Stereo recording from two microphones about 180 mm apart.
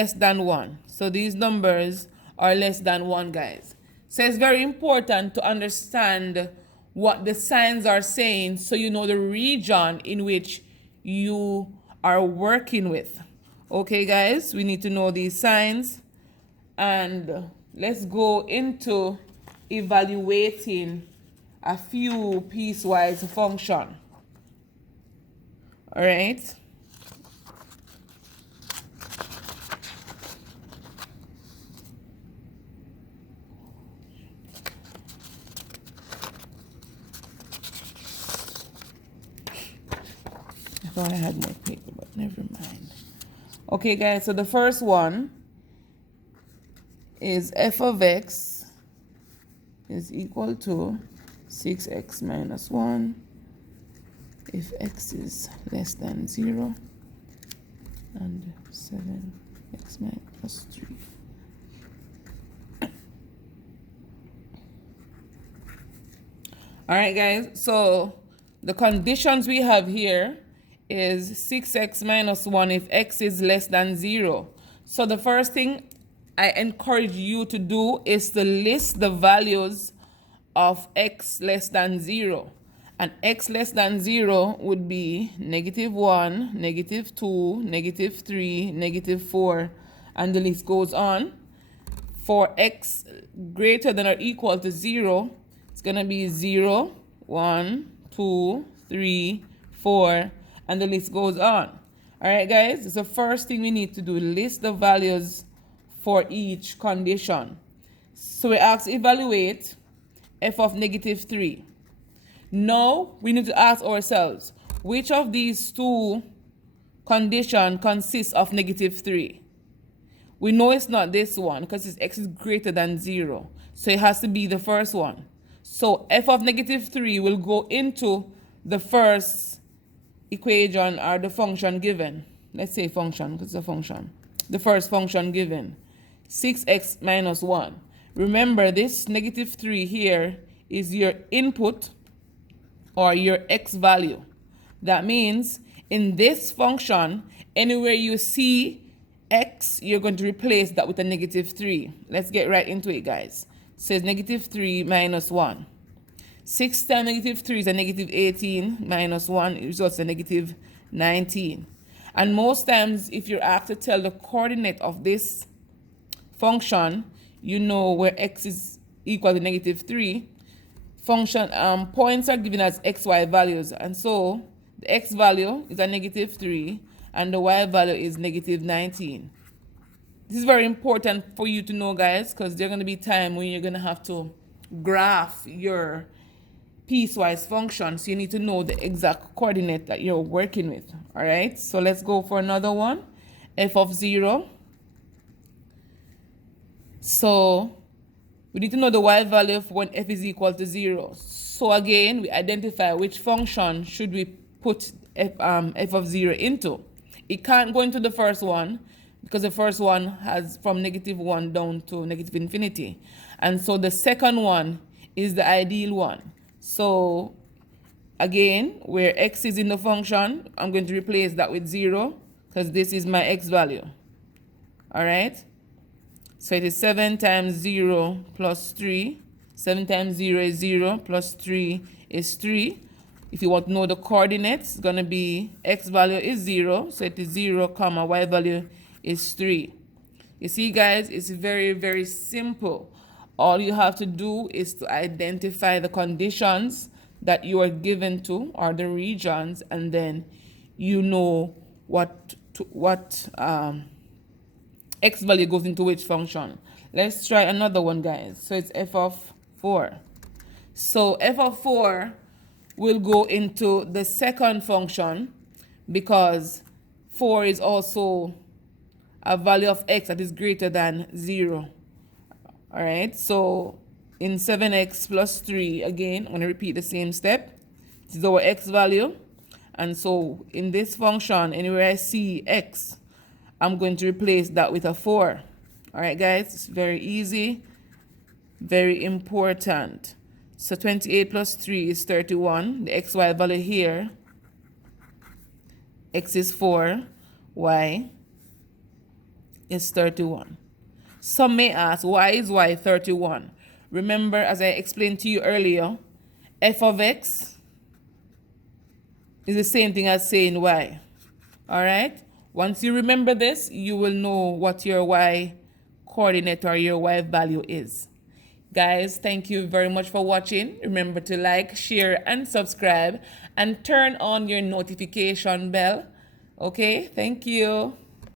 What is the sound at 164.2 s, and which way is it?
Speech, 40° right (ahead or behind).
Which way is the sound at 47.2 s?
20° right (ahead or behind).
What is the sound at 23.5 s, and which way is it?
Speech, 30° right (ahead or behind).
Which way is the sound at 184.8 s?
55° right (ahead or behind).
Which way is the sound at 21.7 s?
20° right (ahead or behind).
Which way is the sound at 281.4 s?
40° right (ahead or behind).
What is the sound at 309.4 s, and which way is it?
A woman's voice, 40° right (ahead or behind).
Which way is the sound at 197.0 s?
35° right (ahead or behind).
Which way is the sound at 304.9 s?
40° right (ahead or behind).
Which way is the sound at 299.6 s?
40° right (ahead or behind).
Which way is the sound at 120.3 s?
35° right (ahead or behind).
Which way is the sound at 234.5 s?
40° right (ahead or behind).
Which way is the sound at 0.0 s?
40° right (ahead or behind).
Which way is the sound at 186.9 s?
35° right (ahead or behind).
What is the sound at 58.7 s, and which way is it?
Speech, 25° right (ahead or behind).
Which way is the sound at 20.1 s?
20° right (ahead or behind).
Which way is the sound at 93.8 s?
35° right (ahead or behind).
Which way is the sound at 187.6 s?
50° right (ahead or behind).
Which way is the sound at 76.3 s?
60° right (ahead or behind).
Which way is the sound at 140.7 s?
35° right (ahead or behind).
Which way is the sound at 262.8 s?
35° right (ahead or behind).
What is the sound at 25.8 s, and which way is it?
Speech, 45° right (ahead or behind).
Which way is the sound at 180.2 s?
35° right (ahead or behind).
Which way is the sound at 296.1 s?
40° right (ahead or behind).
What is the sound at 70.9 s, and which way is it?
A woman's voice, 40° right (ahead or behind).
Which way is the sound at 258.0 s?
30° right (ahead or behind).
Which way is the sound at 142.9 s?
35° right (ahead or behind).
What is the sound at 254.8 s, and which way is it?
A woman's voice, 35° right (ahead or behind).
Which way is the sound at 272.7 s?
40° right (ahead or behind).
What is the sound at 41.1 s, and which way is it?
Speech, 40° right (ahead or behind).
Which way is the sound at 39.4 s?
45° right (ahead or behind).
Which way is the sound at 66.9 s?
45° right (ahead or behind).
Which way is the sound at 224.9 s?
40° right (ahead or behind).